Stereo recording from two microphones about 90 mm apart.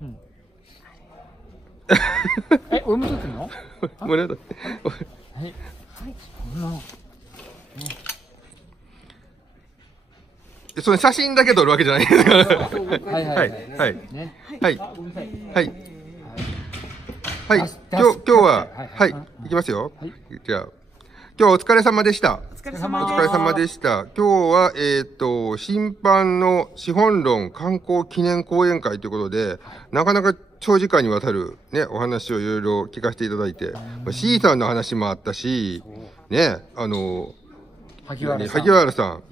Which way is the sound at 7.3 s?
10° left (ahead or behind).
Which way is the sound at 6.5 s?
30° left (ahead or behind).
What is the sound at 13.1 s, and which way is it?
Speech, 35° left (ahead or behind).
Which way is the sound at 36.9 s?
15° left (ahead or behind).